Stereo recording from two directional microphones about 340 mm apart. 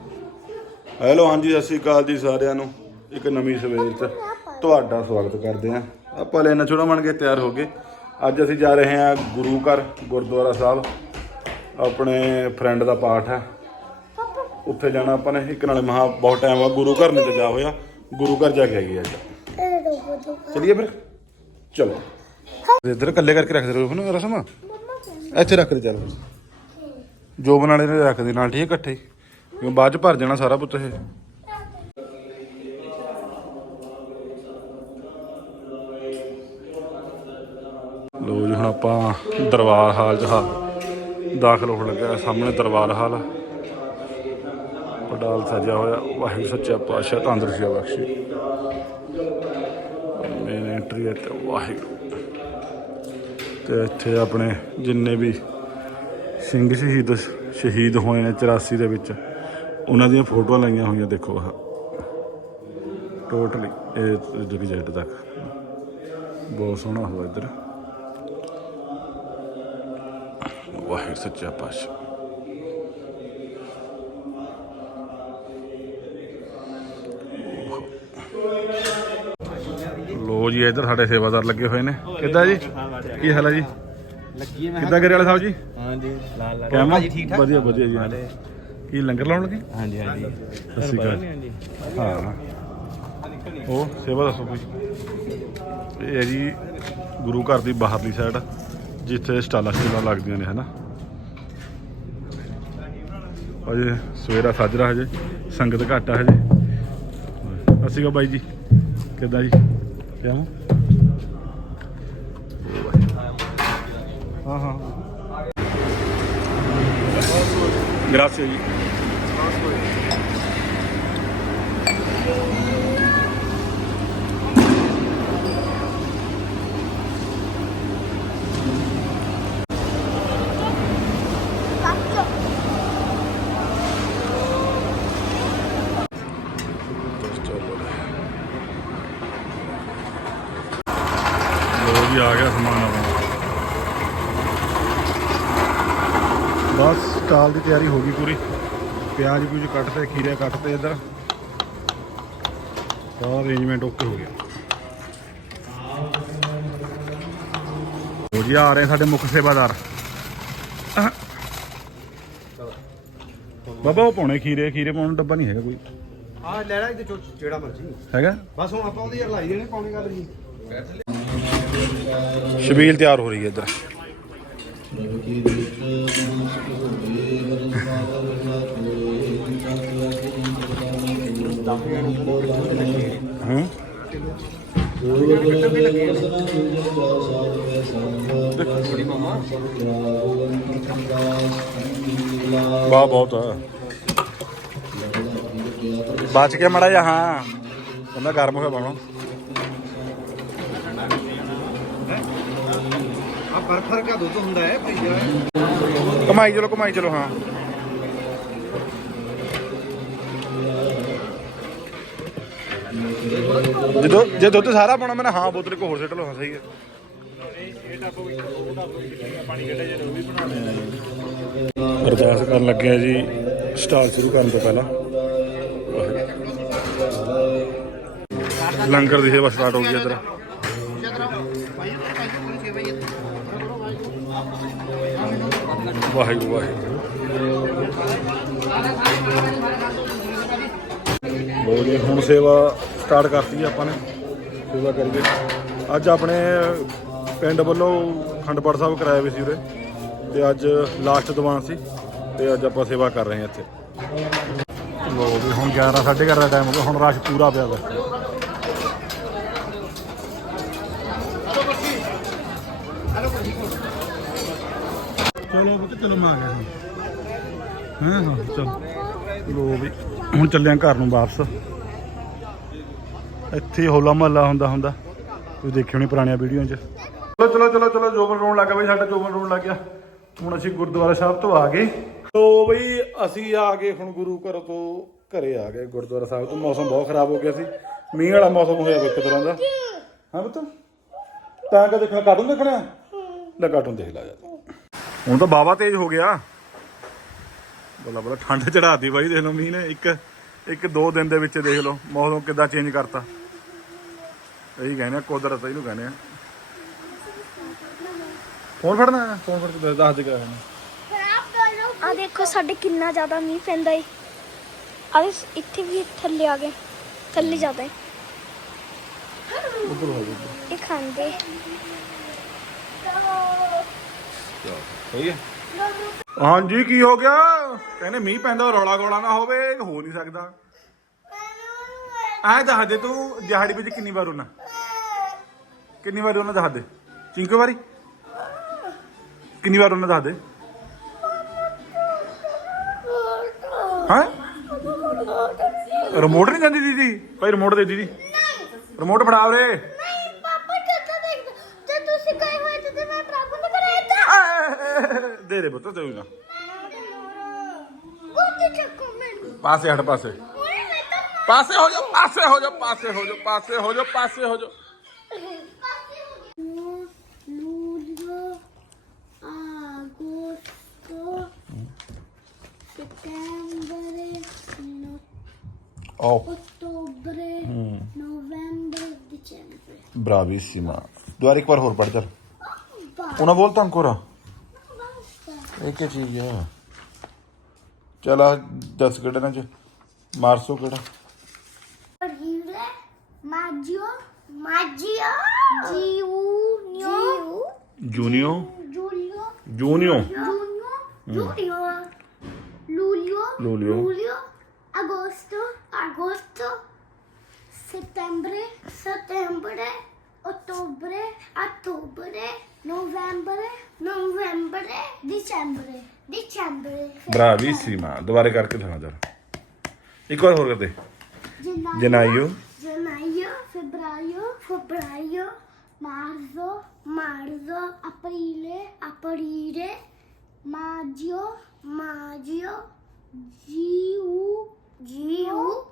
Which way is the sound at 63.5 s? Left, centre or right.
Centre.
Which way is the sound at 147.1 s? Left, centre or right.
Centre.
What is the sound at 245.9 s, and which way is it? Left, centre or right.
A man's voice, centre.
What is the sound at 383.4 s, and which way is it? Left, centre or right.
Speech, centre.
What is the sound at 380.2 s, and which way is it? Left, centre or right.
Speech, left.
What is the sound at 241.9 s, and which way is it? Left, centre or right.
A man's voice, centre.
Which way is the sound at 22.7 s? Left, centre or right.
Centre.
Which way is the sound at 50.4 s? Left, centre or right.
Centre.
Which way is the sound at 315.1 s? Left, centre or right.
Centre.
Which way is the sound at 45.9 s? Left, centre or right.
Centre.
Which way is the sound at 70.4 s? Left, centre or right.
Centre.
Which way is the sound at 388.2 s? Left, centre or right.
Centre.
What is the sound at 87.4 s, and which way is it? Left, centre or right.
A man's voice, centre.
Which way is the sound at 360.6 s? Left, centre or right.
Left.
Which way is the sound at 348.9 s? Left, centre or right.
Centre.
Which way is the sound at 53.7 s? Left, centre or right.
Centre.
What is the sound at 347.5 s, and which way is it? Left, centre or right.
A man's voice, centre.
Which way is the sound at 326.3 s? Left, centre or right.
Centre.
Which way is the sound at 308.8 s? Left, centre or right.
Centre.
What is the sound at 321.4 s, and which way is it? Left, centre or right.
Speech, right.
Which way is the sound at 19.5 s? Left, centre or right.
Centre.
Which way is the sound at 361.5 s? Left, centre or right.
Centre.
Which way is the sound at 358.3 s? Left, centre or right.
Left.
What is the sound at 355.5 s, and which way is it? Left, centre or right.
A man's voice, centre.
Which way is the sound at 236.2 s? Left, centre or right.
Centre.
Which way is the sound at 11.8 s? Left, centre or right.
Centre.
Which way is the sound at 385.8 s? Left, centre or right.
Centre.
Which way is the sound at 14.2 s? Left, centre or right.
Centre.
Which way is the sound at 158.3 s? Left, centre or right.
Centre.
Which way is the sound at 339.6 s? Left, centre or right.
Centre.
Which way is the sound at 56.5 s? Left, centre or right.
Centre.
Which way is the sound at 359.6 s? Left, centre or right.
Centre.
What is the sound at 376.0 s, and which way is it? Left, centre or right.
Drip, left.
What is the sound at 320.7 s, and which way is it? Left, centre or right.
Speech, centre.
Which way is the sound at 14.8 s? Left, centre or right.
Centre.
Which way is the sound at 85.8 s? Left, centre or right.
Centre.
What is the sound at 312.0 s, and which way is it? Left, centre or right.
Speech, centre.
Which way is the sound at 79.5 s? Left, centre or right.
Centre.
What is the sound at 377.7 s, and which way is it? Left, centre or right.
Music, left.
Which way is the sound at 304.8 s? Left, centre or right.
Centre.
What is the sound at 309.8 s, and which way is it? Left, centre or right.
Speech, centre.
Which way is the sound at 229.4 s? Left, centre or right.
Centre.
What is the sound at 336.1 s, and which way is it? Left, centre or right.
A man's voice, centre.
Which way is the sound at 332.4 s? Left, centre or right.
Centre.